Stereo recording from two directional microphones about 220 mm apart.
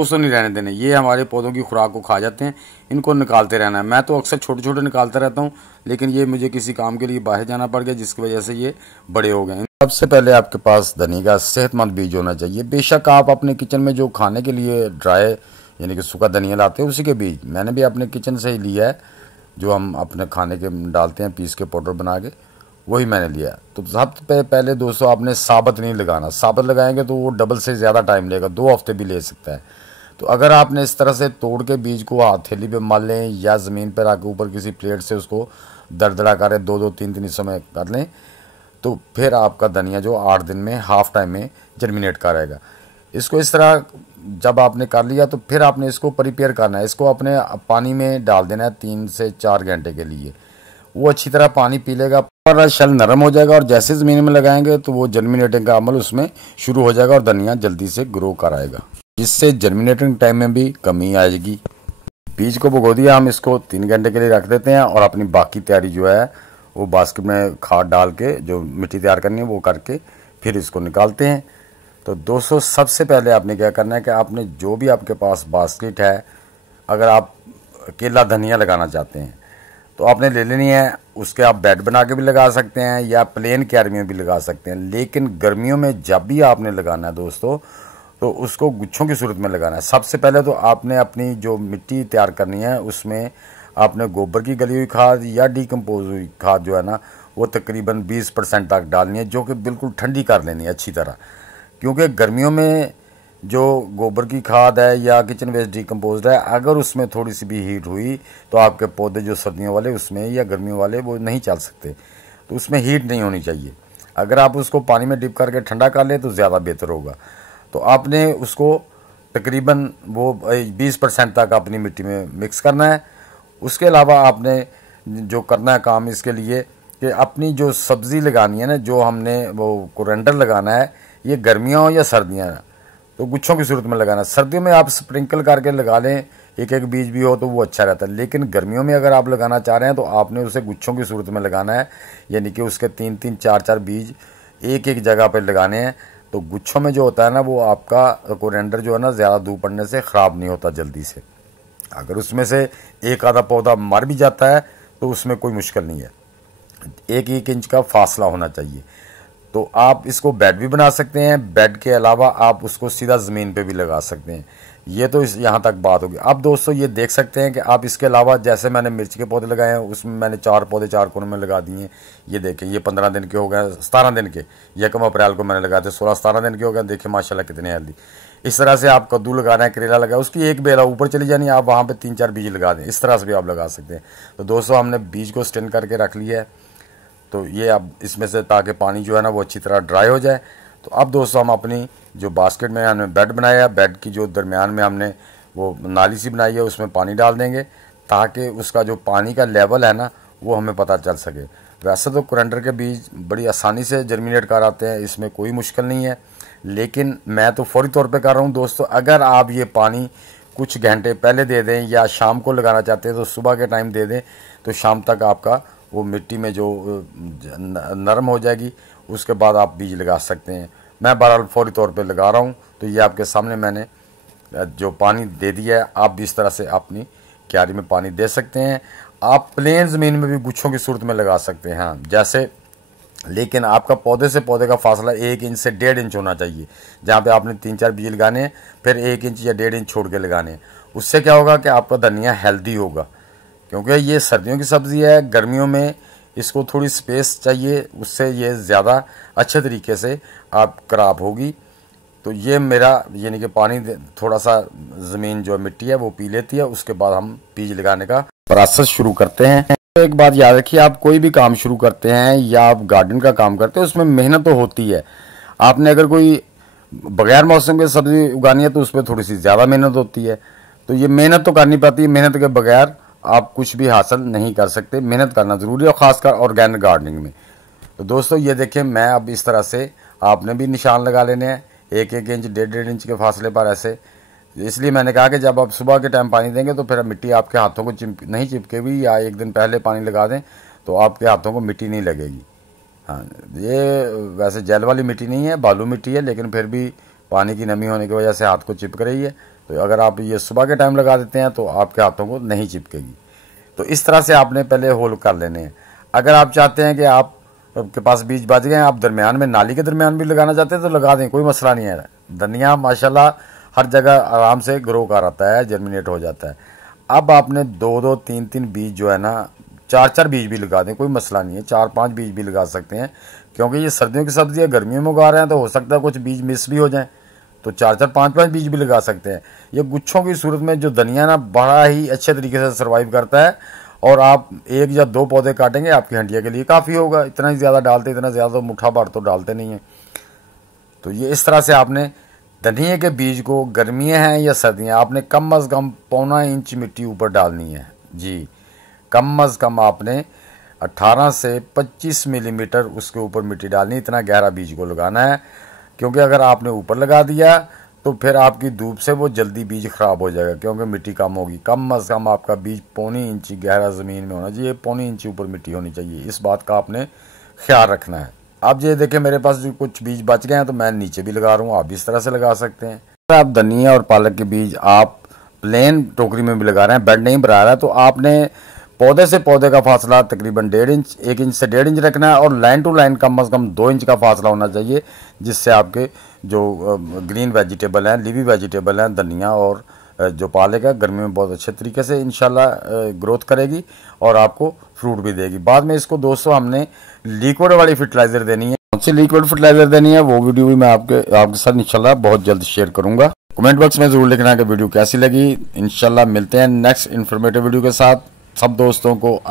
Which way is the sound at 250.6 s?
30° right (ahead or behind).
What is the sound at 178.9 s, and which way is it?
Speech, 25° right (ahead or behind).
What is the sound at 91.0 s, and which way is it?
Speech, 15° right (ahead or behind).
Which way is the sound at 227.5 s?
15° right (ahead or behind).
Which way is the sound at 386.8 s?
15° right (ahead or behind).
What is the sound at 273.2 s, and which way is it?
Speech, 15° right (ahead or behind).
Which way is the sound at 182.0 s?
15° right (ahead or behind).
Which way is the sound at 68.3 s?
15° right (ahead or behind).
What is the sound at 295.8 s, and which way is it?
Speech, 15° right (ahead or behind).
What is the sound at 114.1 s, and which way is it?
Speech, 15° right (ahead or behind).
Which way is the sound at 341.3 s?
15° right (ahead or behind).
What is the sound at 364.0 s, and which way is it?
Speech, 15° right (ahead or behind).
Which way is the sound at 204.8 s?
15° right (ahead or behind).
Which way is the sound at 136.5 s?
10° right (ahead or behind).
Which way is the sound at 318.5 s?
10° right (ahead or behind).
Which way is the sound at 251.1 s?
15° right (ahead or behind).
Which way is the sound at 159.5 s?
15° right (ahead or behind).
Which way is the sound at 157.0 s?
15° right (ahead or behind).